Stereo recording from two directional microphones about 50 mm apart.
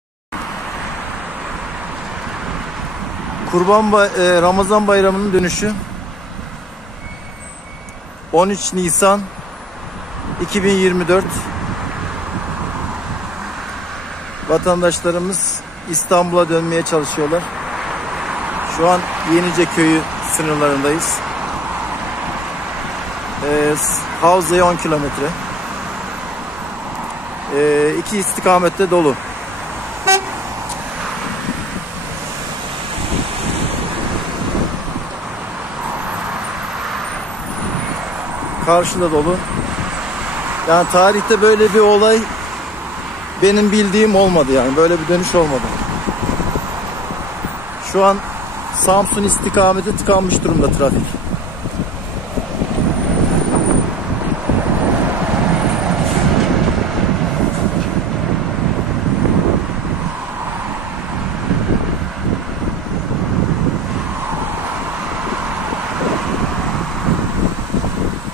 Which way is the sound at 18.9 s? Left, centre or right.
Right.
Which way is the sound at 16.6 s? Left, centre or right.
Left.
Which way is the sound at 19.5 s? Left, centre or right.
Centre.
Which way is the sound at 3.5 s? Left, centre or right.
Centre.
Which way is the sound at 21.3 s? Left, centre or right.
Centre.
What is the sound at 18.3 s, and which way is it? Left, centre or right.
Vehicle, right.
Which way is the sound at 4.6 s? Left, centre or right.
Centre.